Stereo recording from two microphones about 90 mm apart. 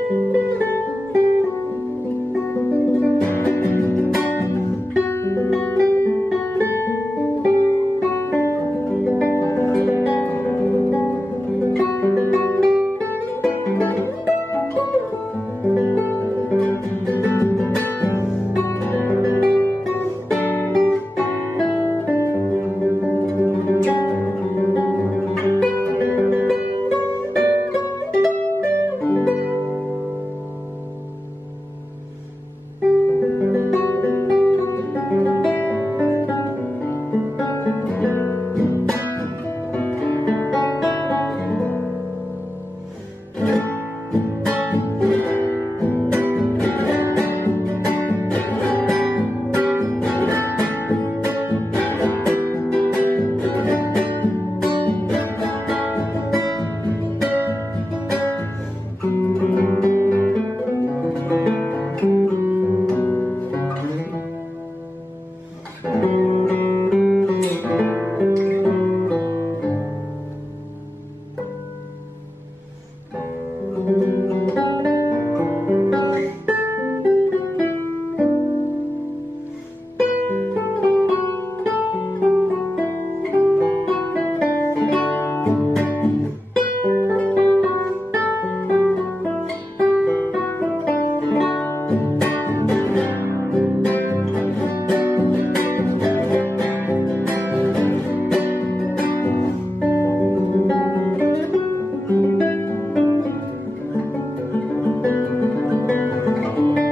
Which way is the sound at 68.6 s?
20° left (ahead or behind).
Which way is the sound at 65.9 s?
25° left (ahead or behind).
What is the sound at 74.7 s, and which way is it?
Guitar, 35° right (ahead or behind).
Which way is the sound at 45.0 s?
15° left (ahead or behind).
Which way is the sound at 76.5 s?
25° right (ahead or behind).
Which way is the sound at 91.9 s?
20° left (ahead or behind).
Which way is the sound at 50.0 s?
15° left (ahead or behind).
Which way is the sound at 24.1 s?
20° left (ahead or behind).